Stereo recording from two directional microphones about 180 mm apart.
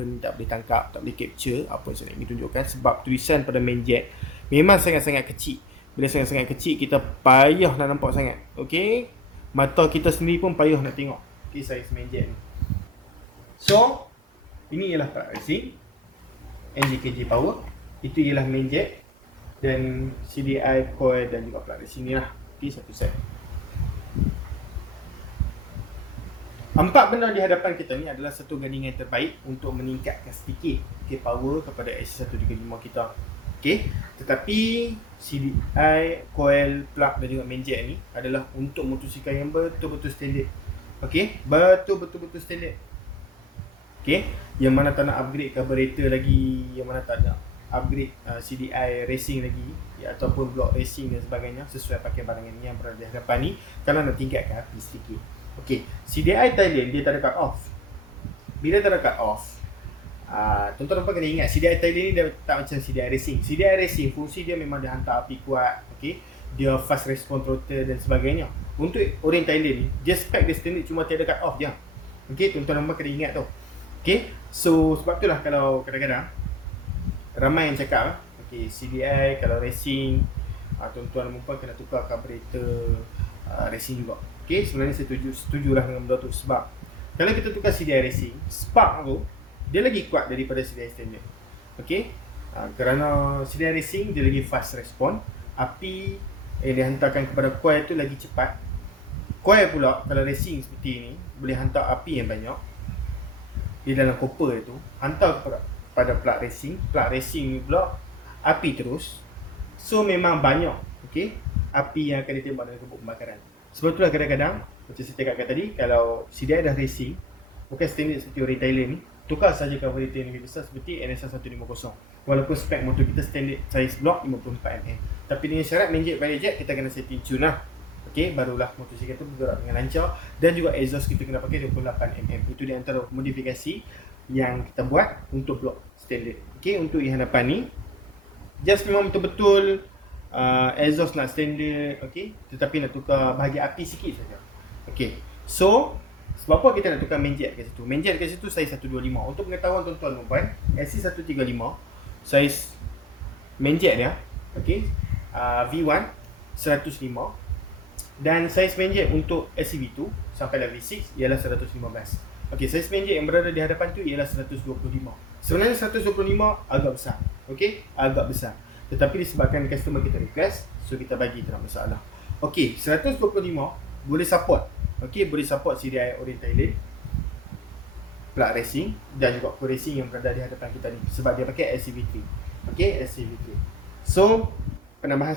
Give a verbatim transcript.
tak boleh tangkap, tak boleh capture apa saya ingin tunjukkan, sebab tulisan pada main jack memang sangat-sangat kecil. Bila sangat-sangat kecil, kita payah nak nampak sangat. Okey, mata kita sendiri pun payah nak tengok. Okey, saiz main jack ni. So ini ialah part racing N J K J power, itu ialah main jack dan C D I, coil dan juga plug di sini lah. Okey, satu set. Empat benda di hadapan kita ni adalah satu gandingan terbaik untuk meningkatkan sedikit okay, power kepada I C seratus tiga puluh lima kita. Okey, tetapi C D I, coil, plug dan juga main jack ni adalah untuk motosikal yang betul-betul standard. Okey, betul-betul standard. Okey, yang mana tak nak upgrade carburetor lagi, yang mana tak nak upgrade uh, C D I racing lagi ya, ataupun block racing dan sebagainya, sesuai pakai barangan yang berada di hadapan ni, kalau nak tingkatkan api sedikit. Okey, C D I Thailand dia tak ada cut off. Bila tak ada cut off, uh, tuan-tuan kena ingat C D I Thailand ni dia tak macam C D I Racing. C D I Racing fungsi dia memang dia hantar api kuat, okey, dia fast response throttle dan sebagainya. Untuk orang Thailand ni, dia spek dia standard, cuma tiada cut off je. Okey, tuan-tuan kena ingat tu. Okey, so sebab itulah kalau kadang-kadang ramai yang cakap, okey, C D I kalau racing, uh, tuan-tuan perempuan kena tukar carburetor uh, racing juga. Okay, sebenarnya saya setuju, setujulah dengan benda tu, sebab kalau kita tukar C D I Racing, spark tu dia lagi kuat daripada C D I standard. Okay, uh, kerana C D I Racing dia lagi fast respon, api yang dihantarkan kepada coil tu lagi cepat. Coil pula kalau racing seperti ini boleh hantar api yang banyak di dalam copper tu, hantar kepada pada plug racing. Plug racing ni pula api terus, so memang banyak okay, api yang akan ditembak dalam kubur pembakaran. Sebab itulah kadang-kadang macam saya cakapkan tadi, kalau C D I dah racing, bukan standard seperti orang Thailand ni, tukar saja carburetor yang lebih besar seperti N S R seratus lima puluh. Walaupun spek motor kita standard size block lima puluh empat millimeter, tapi dengan syarat main jack balik jack kita kena setting tune lah. Okey, barulah motosikal tu bergerak dengan lancar. Dan juga exhaust kita kena pakai dua puluh lapan millimeter. Itu di antara modifikasi yang kita buat untuk block standard. Okey, untuk yang hadapan ni just memang betul-betul Uh, exhaust nak standard, okay, tetapi nak tukar bahagian api sikit saja. Okay, so sebab apa kita nak tukar main jet kat situ? Main jet kat situ saiz seratus dua puluh lima. Untuk pengetahuan tuan-tuan perempuan, I C seratus tiga puluh lima saiz main jet dia, okay, uh, V satu seratus lima, dan saiz main jet untuk S C V dua sampai V enam ialah seratus lima belas. Okay, saiz main jet yang berada di hadapan tu ialah seratus dua puluh lima. Sebenarnya seratus dua puluh lima agak besar, okay, agak besar. Tetapi disebabkan customer kita request, so kita bagi, tak masalah. Okey, seratus dua puluh lima boleh support. Okey, boleh support C D I Orient Thailand, plug racing dan juga co racing yang berada di hadapan kita ni, sebab dia pakai S C V tiga. Okey, S C V tiga. So, penambahan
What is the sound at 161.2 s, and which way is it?
Speech, 55° left (ahead or behind).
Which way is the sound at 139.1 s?
45° left (ahead or behind).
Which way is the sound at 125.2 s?
50° left (ahead or behind).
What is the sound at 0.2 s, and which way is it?
Speech, 35° left (ahead or behind).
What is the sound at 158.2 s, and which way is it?
Speech, 50° left (ahead or behind).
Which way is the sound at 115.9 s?
50° left (ahead or behind).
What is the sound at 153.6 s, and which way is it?
Speech, 30° left (ahead or behind).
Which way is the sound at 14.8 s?
70° left (ahead or behind).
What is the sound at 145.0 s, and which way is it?
Speech, 45° left (ahead or behind).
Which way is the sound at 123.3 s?
45° left (ahead or behind).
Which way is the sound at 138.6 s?
45° left (ahead or behind).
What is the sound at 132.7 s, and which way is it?
Speech, 45° left (ahead or behind).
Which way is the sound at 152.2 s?
35° left (ahead or behind).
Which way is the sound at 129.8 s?
50° left (ahead or behind).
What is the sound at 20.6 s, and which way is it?
Speech, 45° left (ahead or behind).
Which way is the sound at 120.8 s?
45° left (ahead or behind).